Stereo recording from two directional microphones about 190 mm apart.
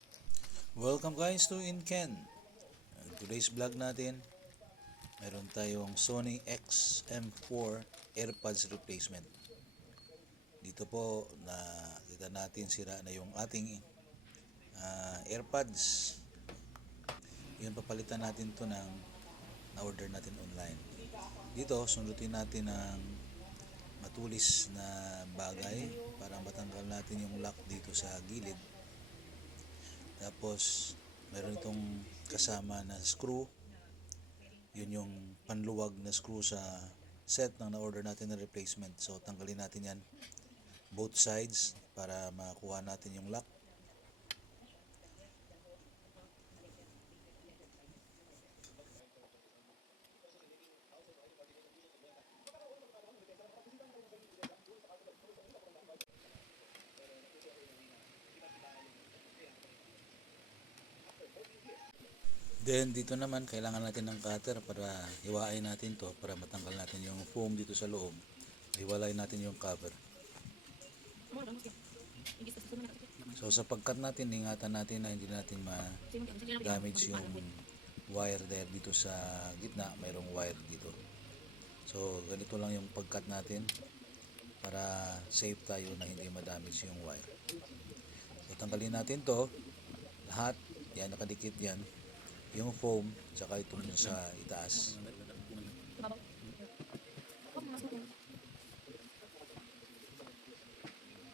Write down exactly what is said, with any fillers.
Welcome guys to InKen. Today's vlog natin, meron tayong Sony X M four AirPods replacement. Dito po nakita natin sira na yung ating uh, AirPods. Yun, papalitan natin to ng na-order natin online. Dito sundutin natin ng matulis na bagay para matanggal natin yung lock dito sa gilid. Tapos meron itong kasama na screw, yun yung panluwag na screw sa set ng na-order natin na replacement. So tanggalin natin yan both sides para makuha natin yung lock. Then dito naman kailangan natin ng cutter para hiwain natin to, para matanggal natin yung foam dito sa loob. Hiwalay natin yung cover. So sa pagkat natin, ingatan natin na hindi natin ma-damage yung wire there dito sa gitna. Mayroong wire dito. So ganito lang yung pagkat natin para safe tayo na hindi ma-damage yung wire. So tanggalin natin to lahat. Yan, nakadikit yan. Yung foam, tsaka itong sa itaas.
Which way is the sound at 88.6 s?
10° left (ahead or behind).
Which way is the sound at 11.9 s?
20° left (ahead or behind).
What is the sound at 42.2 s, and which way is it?
A man's voice, 15° left (ahead or behind).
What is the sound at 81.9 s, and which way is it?
Speech, 10° left (ahead or behind).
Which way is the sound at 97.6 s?
35° right (ahead or behind).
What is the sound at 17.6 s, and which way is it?
Speech, centre (ahead or behind).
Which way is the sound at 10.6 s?
5° left (ahead or behind).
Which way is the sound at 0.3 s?
Centre (ahead or behind).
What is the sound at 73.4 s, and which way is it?
Speech, 25° left (ahead or behind).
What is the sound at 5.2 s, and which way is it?
Speech, 5° left (ahead or behind).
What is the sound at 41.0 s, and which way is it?
Speech, centre (ahead or behind).